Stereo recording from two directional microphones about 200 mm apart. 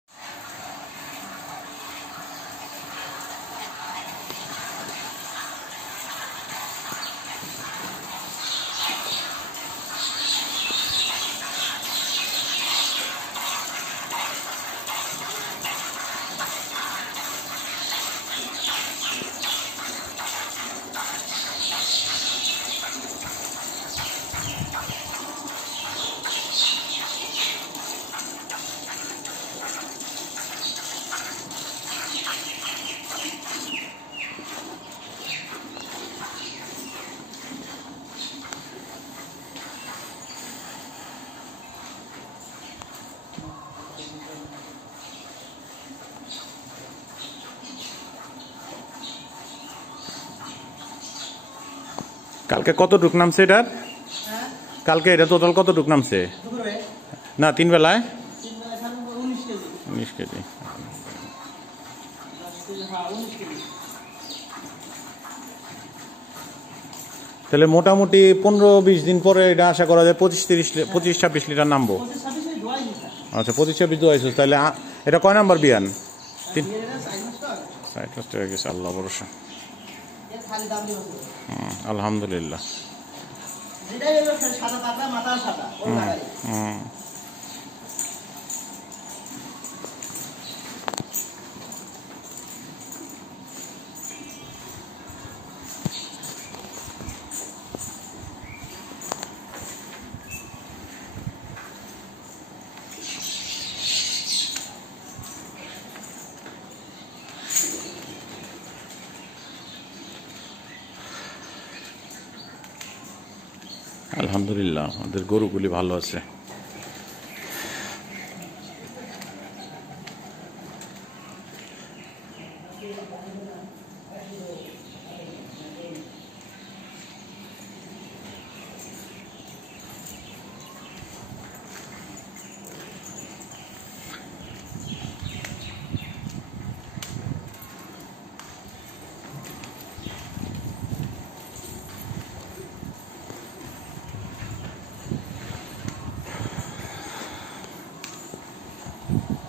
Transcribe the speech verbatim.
কালকে কতটুক নামছে এটার? কালকে এটা টোটাল কতটুক নামছে? না তিন বেলায় উনিশ কেজি। তাহলে মোটামুটি পনেরো বিশ দিন পরে এটা আশা করা যায় পঁচিশ তিরিশ পঁচিশ ছাব্বিশ লিটার নামবো। আচ্ছা পঁচিশ ছাব্বিশ দোয়াইছো, তাহলে এটা কয় নাম্বার বিয়ান? তিন হয়ে গেছে, আল্লাহ ভরসা। আলহামদুলিল্লাহ। আলহামদুলিল্লাহ আমাদের গরুগুলি ভালো আছে।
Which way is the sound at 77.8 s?
10° left (ahead or behind).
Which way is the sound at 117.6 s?
Centre (ahead or behind).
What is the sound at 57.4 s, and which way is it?
A man's voice, 5° left (ahead or behind).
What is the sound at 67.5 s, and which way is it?
A man's voice, 10° left (ahead or behind).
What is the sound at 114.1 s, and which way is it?
Speech, 5° left (ahead or behind).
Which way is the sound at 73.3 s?
15° left (ahead or behind).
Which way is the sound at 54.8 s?
15° left (ahead or behind).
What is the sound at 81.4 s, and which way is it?
Speech, centre (ahead or behind).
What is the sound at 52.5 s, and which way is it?
A man's voice, 10° left (ahead or behind).